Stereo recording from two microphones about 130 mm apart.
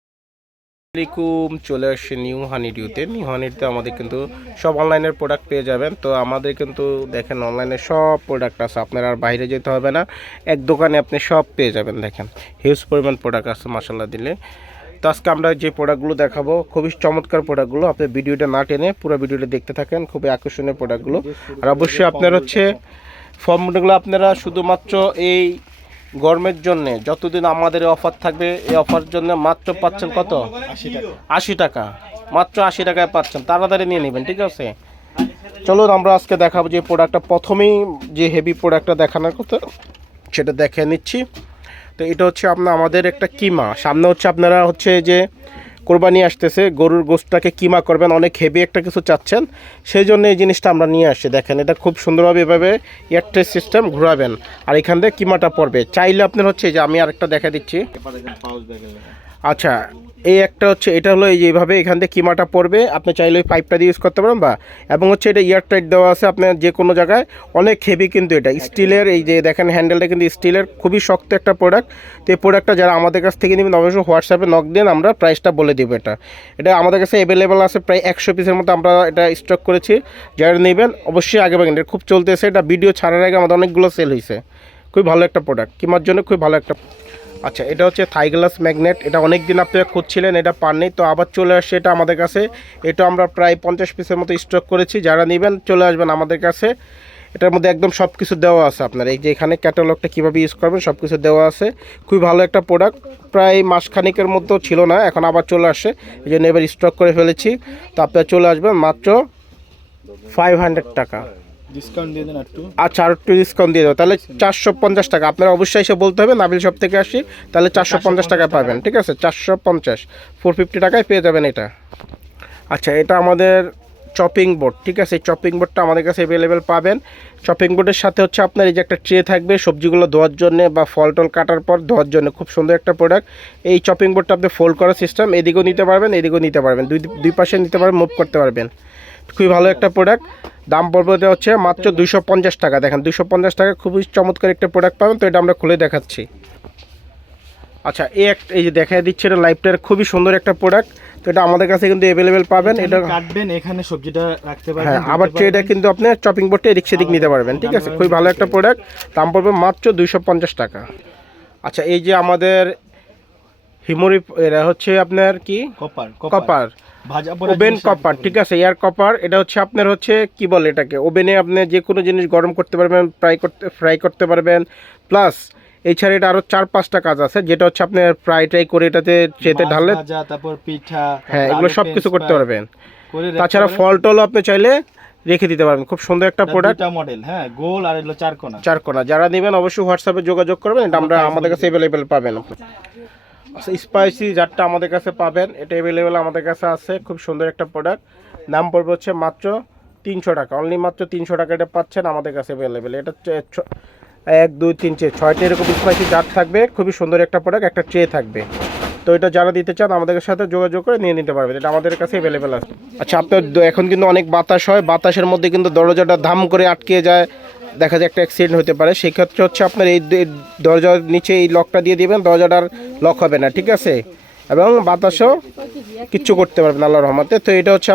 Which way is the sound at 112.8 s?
10° left (ahead or behind).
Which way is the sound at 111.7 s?
40° left (ahead or behind).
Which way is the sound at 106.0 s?
10° left (ahead or behind).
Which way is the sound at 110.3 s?
20° left (ahead or behind).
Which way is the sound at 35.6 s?
25° left (ahead or behind).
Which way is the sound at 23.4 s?
5° right (ahead or behind).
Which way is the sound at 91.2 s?
5° left (ahead or behind).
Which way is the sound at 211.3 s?
Centre (ahead or behind).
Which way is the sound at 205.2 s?
5° left (ahead or behind).